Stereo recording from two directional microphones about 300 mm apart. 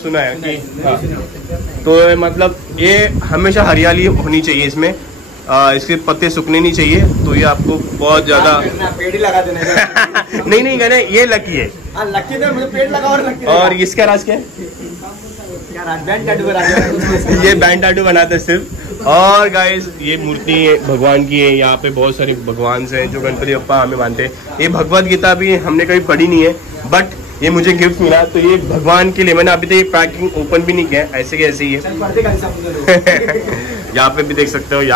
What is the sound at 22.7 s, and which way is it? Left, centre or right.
Speech, centre.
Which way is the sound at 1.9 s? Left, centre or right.
Centre.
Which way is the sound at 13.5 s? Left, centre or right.
Centre.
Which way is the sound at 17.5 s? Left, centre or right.
Centre.